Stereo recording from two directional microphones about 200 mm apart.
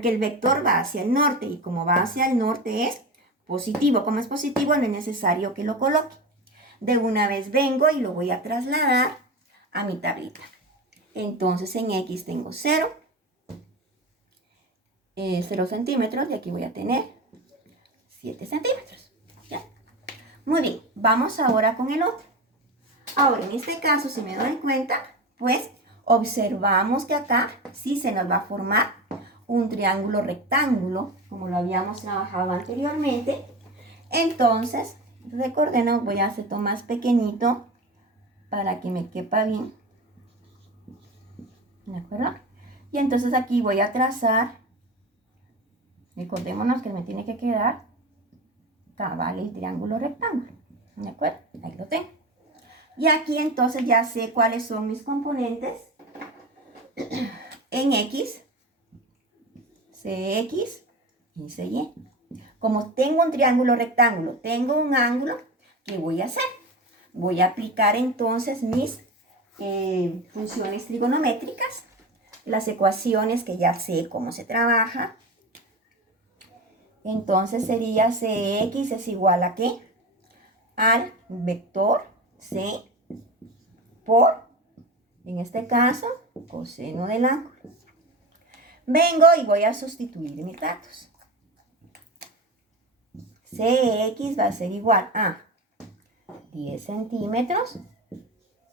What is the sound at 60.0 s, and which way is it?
A woman's voice, 45° right (ahead or behind).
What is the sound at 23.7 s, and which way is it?
Speech, 50° right (ahead or behind).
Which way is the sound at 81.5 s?
40° right (ahead or behind).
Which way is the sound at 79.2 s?
45° right (ahead or behind).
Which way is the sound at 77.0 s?
40° right (ahead or behind).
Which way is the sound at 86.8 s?
35° right (ahead or behind).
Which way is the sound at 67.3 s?
55° right (ahead or behind).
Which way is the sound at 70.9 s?
55° right (ahead or behind).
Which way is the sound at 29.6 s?
50° right (ahead or behind).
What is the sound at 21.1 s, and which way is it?
Speech, 50° right (ahead or behind).